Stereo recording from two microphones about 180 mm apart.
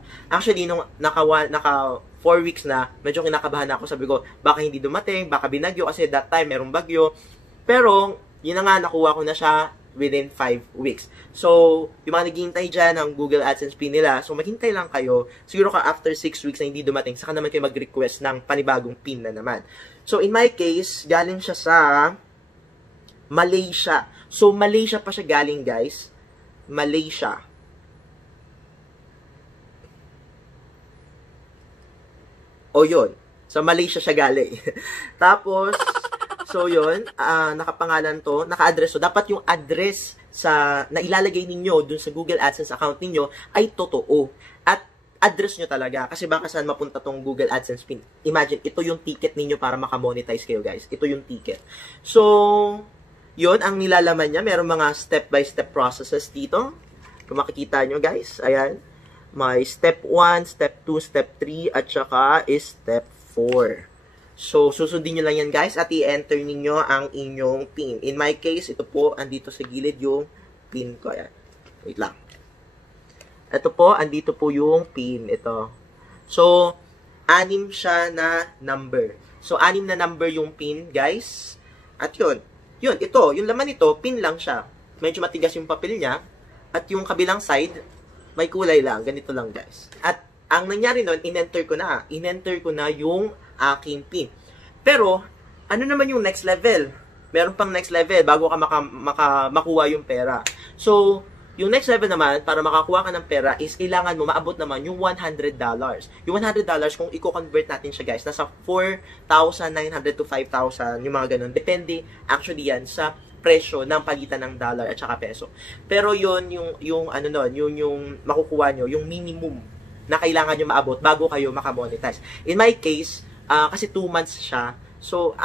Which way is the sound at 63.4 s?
15° left (ahead or behind).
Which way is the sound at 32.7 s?
10° right (ahead or behind).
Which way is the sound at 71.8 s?
5° right (ahead or behind).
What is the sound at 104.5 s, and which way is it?
A man's voice, 5° right (ahead or behind).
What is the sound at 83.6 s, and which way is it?
A man's voice, 5° right (ahead or behind).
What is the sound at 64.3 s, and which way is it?
Speech, 5° right (ahead or behind).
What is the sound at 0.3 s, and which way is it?
Speech, 5° right (ahead or behind).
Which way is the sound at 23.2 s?
5° right (ahead or behind).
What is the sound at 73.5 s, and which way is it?
Speech, 5° right (ahead or behind).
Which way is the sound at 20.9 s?
5° right (ahead or behind).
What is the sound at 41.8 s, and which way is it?
A man's voice, 10° right (ahead or behind).